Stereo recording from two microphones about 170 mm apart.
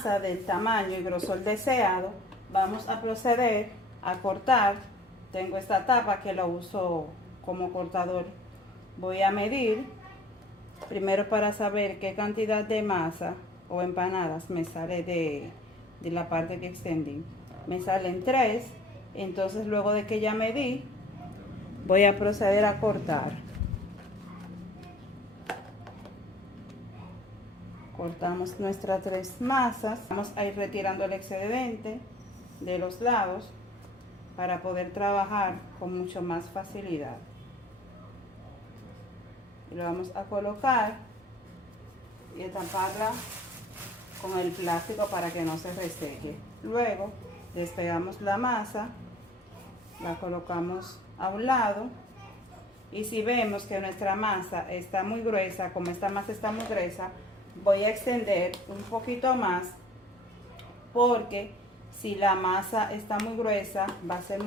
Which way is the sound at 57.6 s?
20° left (ahead or behind).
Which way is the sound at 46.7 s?
25° left (ahead or behind).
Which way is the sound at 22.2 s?
20° left (ahead or behind).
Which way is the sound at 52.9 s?
30° left (ahead or behind).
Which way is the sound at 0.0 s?
25° left (ahead or behind).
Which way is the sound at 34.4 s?
35° left (ahead or behind).